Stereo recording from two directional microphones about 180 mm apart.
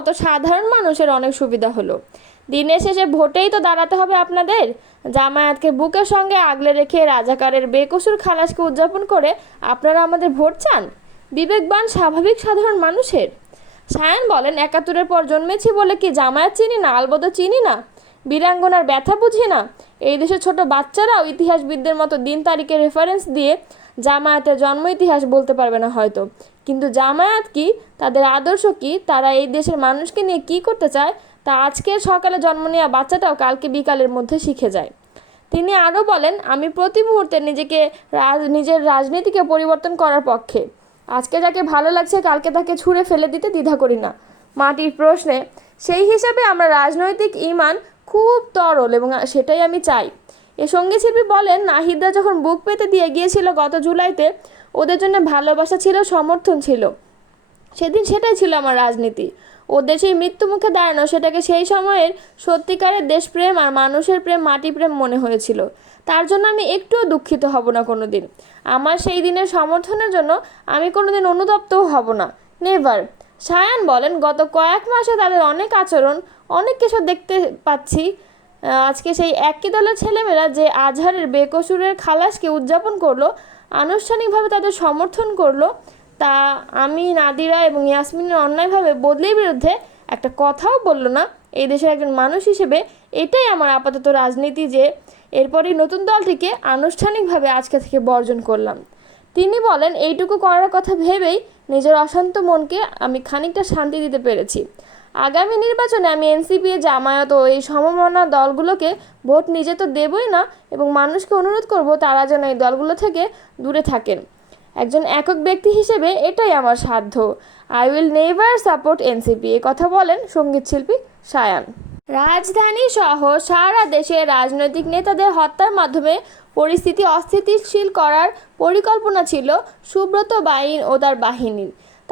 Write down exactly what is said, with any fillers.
তো সাধারণ মানুষের অনেক সুবিধা হলো। দিনের শেষে ভোটেই তো দাঁড়াতে হবে আপনাদের। জামায়াতকে বুকের সঙ্গে আগলে রেখে রাজাকারের বেকসুর খালাসকে উদযাপন করে আপনারা আমাদের ভোট চান? বিবেকবান স্বাভাবিক সাধারণ মানুষের। সায়ান বলেন, একাত্তরের পর জন্মেছি বলে কি জামায়াত চিনি না, আলবদর চিনি না, বীরাঙ্গনার ব্যথা বুঝি না? এই দেশের ছোট বাচ্চারাও ইতিহাসবিদদের মতো দিন তারিখের রেফারেন্স দিয়ে জামায়াতের জন্ম ইতিহাস বলতে পারবে না হয়তো, কিন্তু জামায়াত কি, তাদের আদর্শ কি, তারা এই দেশের মানুষকে নিয়ে কি করতে চায় তা আজকের সকালে জন্ম নেওয়া বাচ্চাটাও কালকে বিকালের মধ্যে শিখে যায়। তিনি আরও বলেন, আমি প্রতি মুহূর্তে নিজেকে রাজ নিজের রাজনীতিকে পরিবর্তন করার পক্ষে। আজকে যাকে ভালো লাগছে কালকে তাকে ছুঁড়ে ফেলে দিতে দ্বিধা করি না মাটির প্রশ্নে। সেই হিসাবে আমরা রাজনৈতিক ঈমান খুব তরল এবং সেটাই আমি চাই। এ সঙ্গীতশিল্পী বলেন, নাহিদরা যখন বুক পেতে দিয়ে গিয়েছিল গত জুলাইতে, ওদের জন্য ভালোবাসা ছিল, সমর্থন ছিল, সেদিন সেটাই ছিল আমার রাজনীতি। ওদের সেই মৃত্যু মুখে দাঁড়ানো, সেটাকে সেই সময়ের সত্যিকারের দেশপ্রেম আর মানুষের প্রেম, মাটিপ্রেম মনে হয়েছিল। তার জন্য আমি একটুও দুঃখিত হব না কোনো দিন। আমার সেই দিনের সমর্থনের জন্য আমি কোনো দিন অনুতপ্তও হব না, নেভার। সায়ান বলেন, গত কয়েক মাসে তাদের অনেক আচরণ, অনেক কিছু দেখতে পাচ্ছি। আজকে সেই একই দলের ছেলেমেয়েরা যে আজহারের বেকসুরের খালাসকে উদযাপন করলো, আনুষ্ঠানিকভাবে তাদের সমর্থন করলো, তা আমি, নাদিরা এবং ইয়াসমিনের অন্যায়ভাবে বদলির বিরুদ্ধে একটা কথাও বলল না। এই দেশের একজন মানুষ হিসেবে এটাই আমার আপাতত রাজনীতি, যে এরপরই নতুন দলটিকে আনুষ্ঠানিকভাবে আজকে থেকে বর্জন করলাম। তিনি বলেন, এইটুকু করার কথা ভেবেই নিজের অশান্ত মনকে আমি খানিকটা শান্তি দিতে পেরেছি। আগামী নির্বাচনে আমি এনসিপি, জামায়াত ও এই সমমনা দলগুলোকে ভোট নিজে তো দেবই না, এবং মানুষকে অনুরোধ করব তারা যেন এই দলগুলো থেকে দূরে থাকেন। একজন একক ব্যক্তি হিসেবে এটাই আমার সাধ্য। I will never support NCP, এ কথা বলেন সঙ্গীতশিল্পী সায়ান। রাজধানী সহ সারা দেশে রাজনৈতিক নেতাদের হত্যার মাধ্যমে পরিস্থিতি অস্থিতিশীল করার পরিকল্পনা ছিল সুব্রত বাইন ও তার বাহিনীর।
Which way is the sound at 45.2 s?
20° right (ahead or behind).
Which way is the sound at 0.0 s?
40° right (ahead or behind).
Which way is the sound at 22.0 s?
25° right (ahead or behind).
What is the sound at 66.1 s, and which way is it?
A woman's voice, 35° right (ahead or behind).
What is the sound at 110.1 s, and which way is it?
A woman's voice, 25° right (ahead or behind).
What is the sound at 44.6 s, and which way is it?
Speech, 15° right (ahead or behind).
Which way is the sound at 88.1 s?
30° right (ahead or behind).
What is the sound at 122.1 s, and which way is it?
A woman's voice, 45° right (ahead or behind).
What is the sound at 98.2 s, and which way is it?
A woman's voice, 25° right (ahead or behind).